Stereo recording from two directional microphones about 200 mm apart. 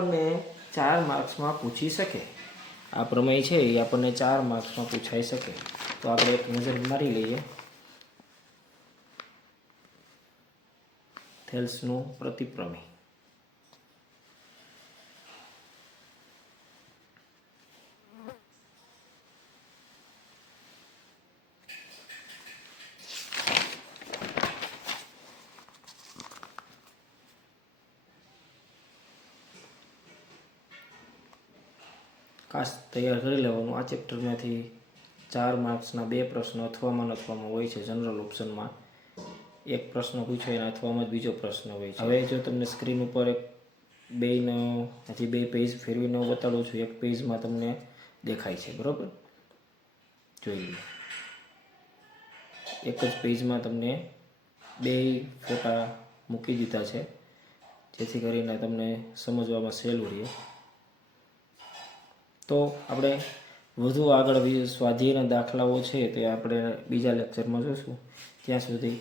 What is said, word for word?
આપણને ચાર માર્ક્સમાં પૂછી શકે. આ પ્રમેય છે એ આપણને ચાર માર્ક્સમાં પૂછાઈ શકે. તો આપણે એક નજર મારી લઈએ. થેલ્સનું પ્રતિપ્રમેય. ખાસ તૈયાર કરી લેવાનું. આ ચેપ્ટરમાંથી ચાર માર્ક્સના બે પ્રશ્નો અથવામાં અથવામાં હોય છે. જનરલ ઓપ્શનમાં એક પ્રશ્ન પૂછાય અને અથવામાં જ બીજો પ્રશ્ન હોય છે. હવે જો તમને સ્ક્રીન ઉપર એક બેનો હજી બે પેજ ફેરવીને હું બતાડું છું. એક પેજમાં તમને દેખાય છે, બરાબર? જોઈ લો, એક જ પેજમાં તમને બે ફોટા મૂકી દીધા છે, જેથી કરીને તમને સમજવામાં સહેલું રહે. તો આપણે વધુ આગળ સ્વાધ્યાયના દાખલાઓ છે તે આપણે બીજા લેક્ચરમાં જોઈશું. ત્યાં સુધી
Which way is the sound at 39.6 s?
15° left (ahead or behind).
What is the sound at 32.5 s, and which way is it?
Speech, 15° left (ahead or behind).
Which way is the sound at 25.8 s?
Centre (ahead or behind).